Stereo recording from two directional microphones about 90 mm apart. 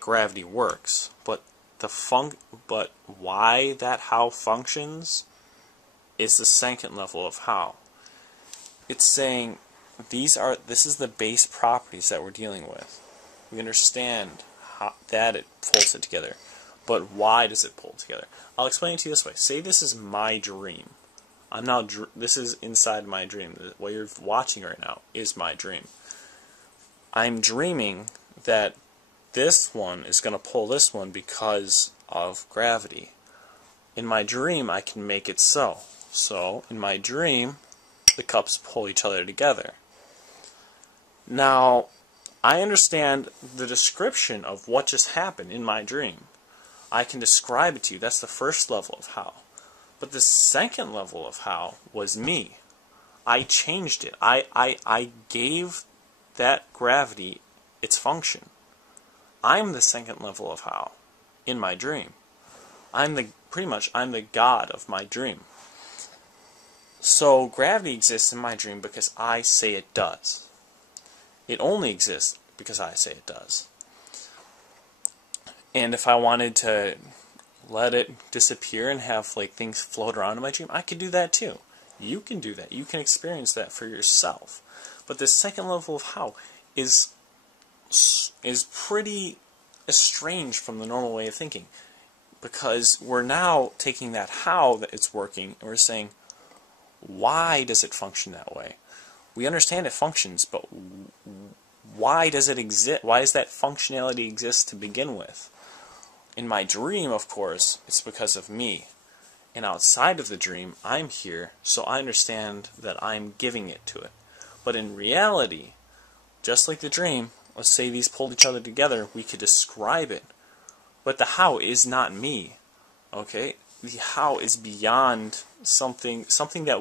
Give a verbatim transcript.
gravity works, but the fun but why that how functions is the second level of how. It's saying these are this is the base properties that we're dealing with. We understand how that it pulls it together, but why does it pull it together? I'll explain it to you this way. Say this is my dream. I'm now dr this is inside my dream. What you're watching right now is my dream. I'm dreaming that this one is going to pull this one because of gravity. In my dream, I can make it so. So, in my dream, the cups pull each other together. Now, I understand the description of what just happened in my dream. I can describe it to you. That's the first level of how. But the second level of how was me. I changed it. I, I, I gave that gravity its function. I'm the second level of how in my dream. I'm the pretty much I'm the god of my dream. So gravity exists in my dream because I say it does. It only exists because I say it does. And if I wanted to let it disappear and have like things float around in my dream, I could do that too. You can do that. You can experience that for yourself. But the second level of how is is pretty estranged from the normal way of thinking, because we're now taking that how that it's working and we're saying, why does it function that way? We understand it functions, but why does it exist? Why does that functionality exist to begin with? In my dream, of course, it's because of me. And outside of the dream, I'm here, so I understand that I'm giving it to it. But in reality, just like the dream, let's say these pulled each other together, we could describe it. But the how is not me. Okay? The how is beyond something something that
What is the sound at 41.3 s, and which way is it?
Speech, 35° left (ahead or behind).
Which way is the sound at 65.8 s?
35° left (ahead or behind).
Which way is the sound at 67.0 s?
30° left (ahead or behind).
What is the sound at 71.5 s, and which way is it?
Speech, 35° left (ahead or behind).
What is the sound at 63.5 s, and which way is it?
Speech, 35° left (ahead or behind).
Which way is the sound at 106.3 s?
35° left (ahead or behind).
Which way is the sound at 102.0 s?
30° left (ahead or behind).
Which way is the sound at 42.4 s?
35° left (ahead or behind).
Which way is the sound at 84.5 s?
35° left (ahead or behind).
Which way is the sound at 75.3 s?
30° left (ahead or behind).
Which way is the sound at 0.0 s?
35° left (ahead or behind).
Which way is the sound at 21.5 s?
35° left (ahead or behind).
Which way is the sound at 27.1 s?
35° left (ahead or behind).